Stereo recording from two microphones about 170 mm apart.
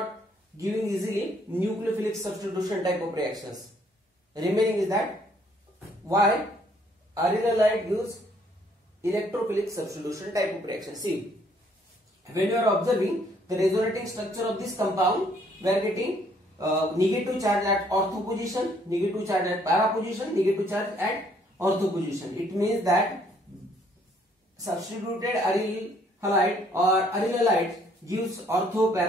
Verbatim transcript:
giving easily nucleophilic substitution type of reactions. Remaining is that why aryl halide gives electrophilic substitution type of reaction. See, when you are observing the resonating structure of this compound, we are getting uh, negative charge at ortho position, negative charge at para position, negative charge at ortho position. It means that substituted aryl halide or aryl halide gives ortho para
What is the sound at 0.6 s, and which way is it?
A man's voice, 15° right (ahead or behind).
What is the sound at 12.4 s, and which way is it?
Speech, 20° right (ahead or behind).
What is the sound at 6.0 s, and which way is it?
Speech, 20° right (ahead or behind).